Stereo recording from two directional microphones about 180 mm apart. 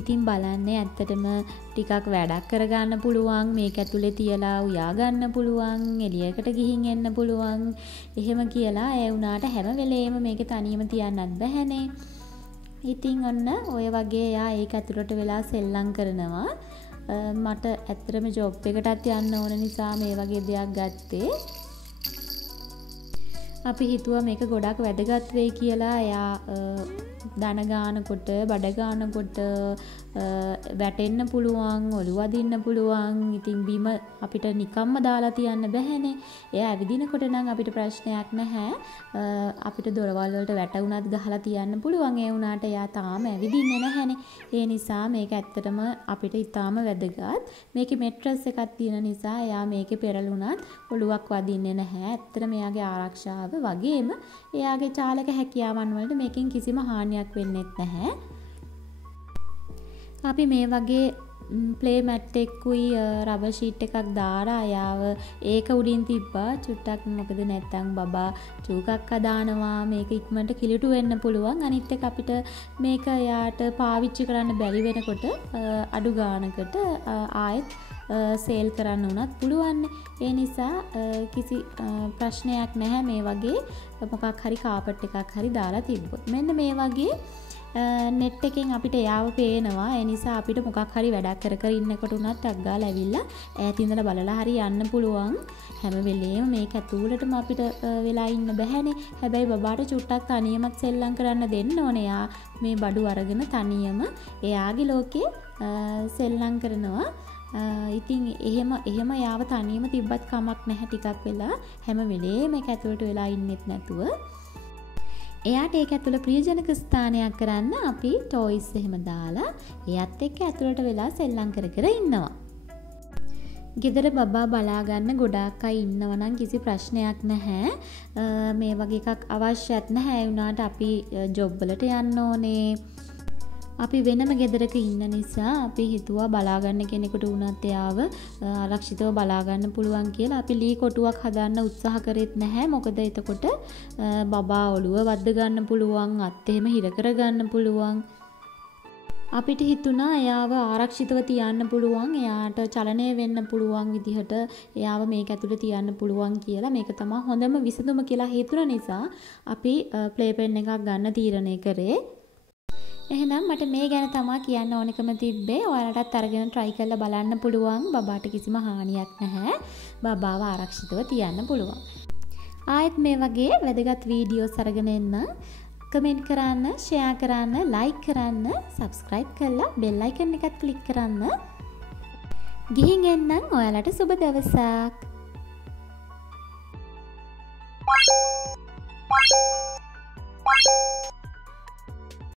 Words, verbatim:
ඉතින් බලන්න ඇත්තටම ටිකක් වැඩක් කරගන්න පුළුවන්. මේක ඇතුලේ තියලා උයා ගන්න පුළුවන්. එළියකට ගිහින් එන්න පුළුවන්. එහෙම කියලා ඒ වුණාට හැම වෙලේම මේක තනියම තියන්නත් බැහැනේ. ඉතින් ඔන්න ඔය වගේ එයා ඒක ඇතුළට වෙලා සෙල්ලම් කරනවා. මට ඇත්තටම ජොබ් එකටත් යන්න ඕන නිසා මේ වගේ දෙයක් ගත්තේ. අපි හිතුවා මේක ගොඩක් වැදගත් වෙයි කියලා. එයා දන ගන්නකොට, බඩ ගන්නකොට වැටෙන්න පුළුවන්, ඔළුව අදින්න පුළුවන්. ඉතින් බිම අපිට නිකම්ම දාලා තියන්න බැහැනේ. එයා ඇවිදිනකොට නම් අපිට ප්‍රශ්නයක් නැහැ. අපිට දොරවල් වලට වැටුණත් ගහලා තියන්න පුළුවන්. ඒ වුණාට එයා තාම ඇවිදින්නේ නැහැනේ. ඒ නිසා මේක ඇත්තටම අපිට ඊටාම වැදගත්. මේකේ මැට්‍රස් එකක් තියෙන නිසා එයා මේකේ පෙරළුණත් ඔළුවක් වදින්නේ නැහැ. ඇත්තටම එයාගේ ආරක්ෂාව වගේම එයාගේ චාලක හැකියාවන් වලට මේකෙන් කිසිම හානියක් වෙන්නේ නැහැ. අපි මේ වගේ ප්ලේ මැට් එකකුයි රබර් ෂීට් එකක් දාලා එයාව ඒක උඩින් තිබ්බා. චුට්ටක් මොකද නැත්තම් බබා චූකක් අදානවා. මේක ඉක්මනට කිලිටු වෙන්න පුළුවන්. අනිත් එක අපිට මේක එයාට පාවිච්චි කරන්න බැරි වෙනකොට අඩු ගානකට ආයෙත් සේල් කරන්න උනත් පුළුවන්. ඒ නිසා කිසි ප්‍රශ්නයක් නැහැ මේ වගේ මොකක් හරි කාපට් එකක් හරි දාලා තිබ්බොත්. මෙන්න මේ වගේ නෙට් එකෙන් අපිට එයාව පේනවා. ඒ නිසා අපිට මොකක් හරි වැඩක් කර කර ඉන්නකොට උනත් ටක් ගාලා ඇවිල්ලා ඈත ඉඳලා බලලා හරි යන්න පුළුවන්. හැම වෙලේම මේක ඇතුළටම අපිට වෙලා ඉන්න බැහැනේ. හැබැයි බබාට චුට්ටක් තනියමත් සෙල්ලම් කරන්න දෙන්න ඕනේ. එයා මේ බඩු අරගෙන තනියම එයාගේ ලෝකේ සෙල්ලම් කරනවා. ඉතින් එහෙම එහෙම යාව තනියම තිබ්බත් කමක් නැහැ. ටිකක් වෙලා හැම වෙලේම ඒක ඇතුළට වෙලා ඉන්නෙත් නැතුව එයාට ඒක ඇතුළ ප්‍රියජනක ස්ථානයක් කරන්න අපි ටොයිස් එහෙම දාලා එයාත් එක්ක ඇතුළට වෙලා සෙල්ලම් කර කර ඉන්නවා. ගෙදර බබා බලා ගන්න ගොඩාක් අය ඉන්නවා නම් කිසි ප්‍රශ්නයක් නැහැ. මේ වගේ එකක් අවශ්‍යත් නැහැ. ඒ වුණාට අපි ජොබ් වලට යන්න ඕනේ. අපි වෙනම ගෙදරක ඉන්න නිසා අපි හිතුවා බලාගන්න කෙනෙකුට වුණත් එයාව ආරක්ෂිතව බලාගන්න පුළුවන් කියලා. අපි ලී කොටුවක් හදන්න උත්සාහ කරෙත් නැහැ. මොකද එතකොට බබා ඔළුව වද්ද ගන්න පුළුවන්, අත් එහෙම හිර කර ගන්න පුළුවන්. අපිට හිතුණා එයාව ආරක්ෂිතව තියන්න පුළුවන්, එයාට චලනය වෙන්න පුළුවන් විදිහට එයාව මේක ඇතුළේ තියන්න පුළුවන් කියලා. මේක තමයි හොඳම විසඳුම කියලා හිතුන නිසා අපි ප්ලේ පෙන් එකක් ගන්න තීරණය කරේ. එහෙනම් මට මේ ගැන තමයි කියන්න ඕනකම තිබ්බේ. ඔයාලටත් අරගෙන try කරලා බලන්න පුළුවන්. බබාට කිසිම හානියක් නැහැ. බබාව ආරක්ෂිතව තියන්න පුළුවන්. ආයෙත් මේ වගේ වැදගත් වීඩියෝස් අරගෙන එන්න. කමෙන්ට් කරන්න, ෂෙයා කරන්න, ලයික් කරන්න, subscribe කරලා bell icon එකත් click කරන්න. ගිහින් එන්නම්. ඔයාලට සුබ දවසක්.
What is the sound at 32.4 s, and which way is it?
Speech, 30° left (ahead or behind).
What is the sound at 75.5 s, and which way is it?
Speech, 30° left (ahead or behind).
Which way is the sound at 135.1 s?
45° left (ahead or behind).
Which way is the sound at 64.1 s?
35° left (ahead or behind).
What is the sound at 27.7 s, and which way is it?
Speech, 35° left (ahead or behind).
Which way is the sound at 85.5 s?
30° left (ahead or behind).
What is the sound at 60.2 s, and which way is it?
A woman's voice, 45° left (ahead or behind).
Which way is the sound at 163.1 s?
40° left (ahead or behind).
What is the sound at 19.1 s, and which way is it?
Speech, centre (ahead or behind).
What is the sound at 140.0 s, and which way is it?
Speech, 40° left (ahead or behind).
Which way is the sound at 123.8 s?
40° left (ahead or behind).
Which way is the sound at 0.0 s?
45° left (ahead or behind).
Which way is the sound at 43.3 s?
Centre (ahead or behind).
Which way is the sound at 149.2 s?
45° left (ahead or behind).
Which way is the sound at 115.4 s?
45° left (ahead or behind).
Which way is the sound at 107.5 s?
35° left (ahead or behind).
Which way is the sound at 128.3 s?
40° left (ahead or behind).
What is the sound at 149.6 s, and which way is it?
A woman's voice, 40° left (ahead or behind).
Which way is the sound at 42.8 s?
30° left (ahead or behind).